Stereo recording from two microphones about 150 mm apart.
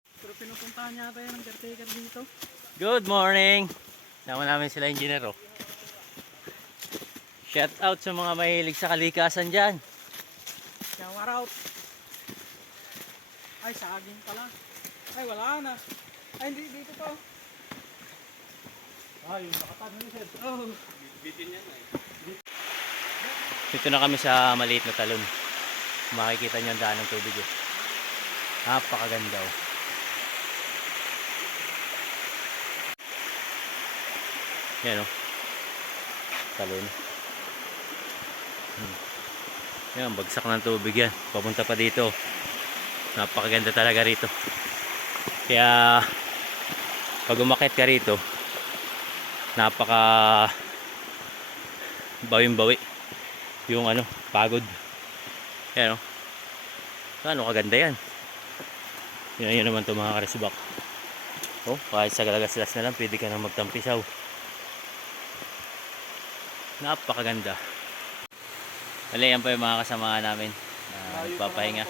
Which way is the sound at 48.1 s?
25° right (ahead or behind).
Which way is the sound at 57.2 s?
10° right (ahead or behind).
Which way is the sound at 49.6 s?
35° right (ahead or behind).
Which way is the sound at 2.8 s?
10° right (ahead or behind).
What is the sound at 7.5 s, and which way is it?
Speech, 35° right (ahead or behind).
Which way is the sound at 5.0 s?
45° right (ahead or behind).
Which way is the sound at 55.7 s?
5° right (ahead or behind).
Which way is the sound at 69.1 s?
Centre (ahead or behind).